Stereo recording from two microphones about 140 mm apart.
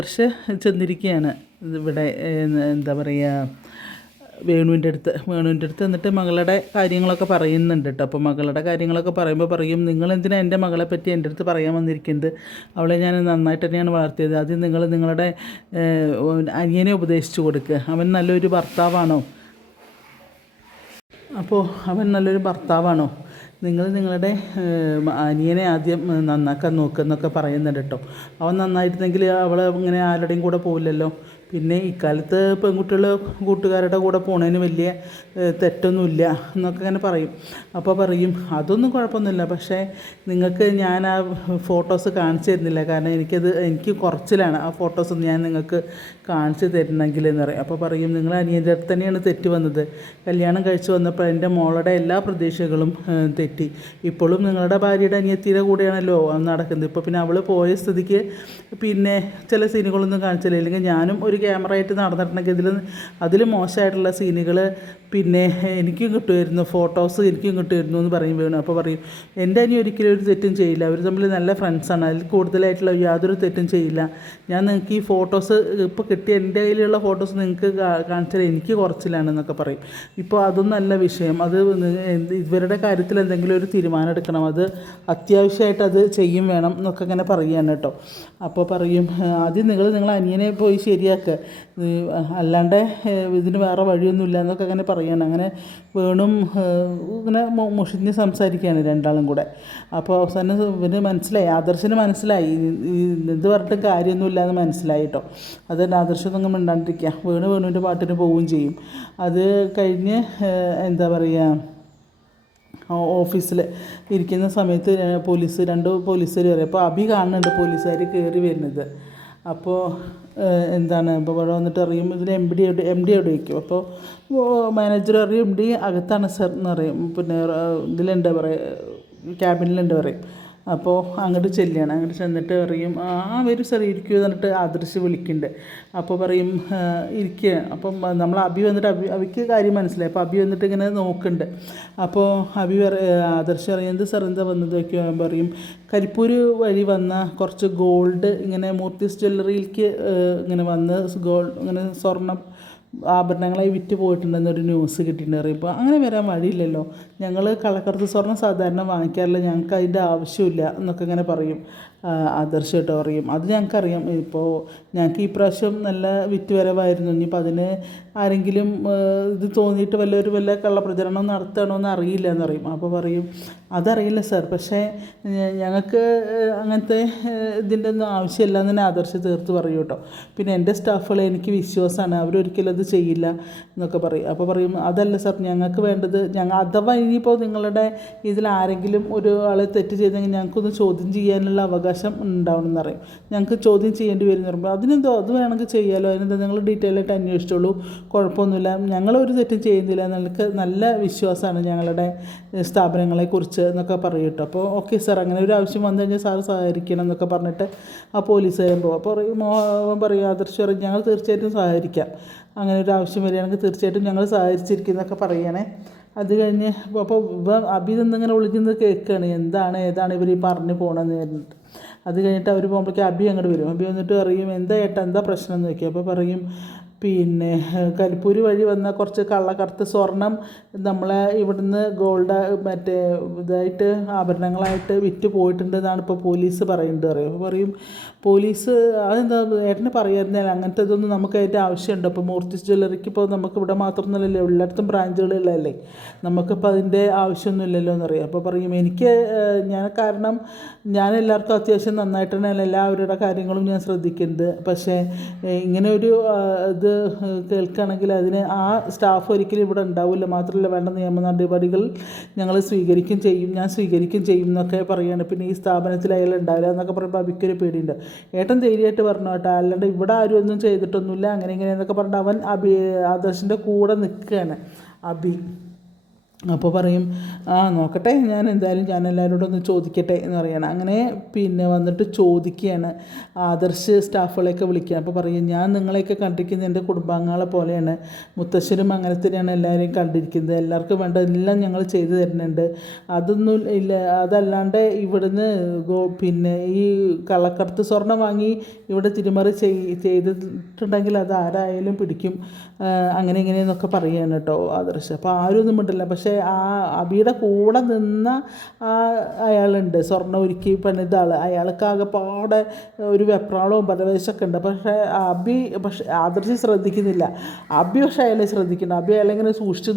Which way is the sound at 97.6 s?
65° left (ahead or behind).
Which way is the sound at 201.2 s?
30° left (ahead or behind).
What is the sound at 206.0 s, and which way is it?
A woman's voice, 30° left (ahead or behind).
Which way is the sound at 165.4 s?
25° left (ahead or behind).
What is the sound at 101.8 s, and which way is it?
A man's voice, 30° left (ahead or behind).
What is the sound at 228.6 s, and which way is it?
Speech, 15° left (ahead or behind).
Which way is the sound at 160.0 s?
25° left (ahead or behind).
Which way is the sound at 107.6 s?
35° left (ahead or behind).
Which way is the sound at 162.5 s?
30° left (ahead or behind).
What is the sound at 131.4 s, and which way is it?
A woman's voice, 5° left (ahead or behind).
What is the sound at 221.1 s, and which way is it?
A man's voice, 15° left (ahead or behind).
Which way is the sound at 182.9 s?
25° left (ahead or behind).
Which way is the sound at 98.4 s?
25° left (ahead or behind).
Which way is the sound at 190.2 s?
50° left (ahead or behind).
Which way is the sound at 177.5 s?
Centre (ahead or behind).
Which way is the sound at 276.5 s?
25° left (ahead or behind).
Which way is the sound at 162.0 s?
15° left (ahead or behind).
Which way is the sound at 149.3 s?
10° left (ahead or behind).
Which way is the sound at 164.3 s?
50° left (ahead or behind).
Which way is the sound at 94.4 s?
70° left (ahead or behind).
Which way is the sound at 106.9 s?
20° left (ahead or behind).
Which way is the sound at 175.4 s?
Centre (ahead or behind).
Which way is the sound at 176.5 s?
25° left (ahead or behind).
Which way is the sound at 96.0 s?
65° left (ahead or behind).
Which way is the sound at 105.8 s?
40° left (ahead or behind).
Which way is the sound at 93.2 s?
75° left (ahead or behind).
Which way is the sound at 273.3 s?
20° left (ahead or behind).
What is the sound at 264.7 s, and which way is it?
Speech, 15° left (ahead or behind).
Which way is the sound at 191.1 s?
25° left (ahead or behind).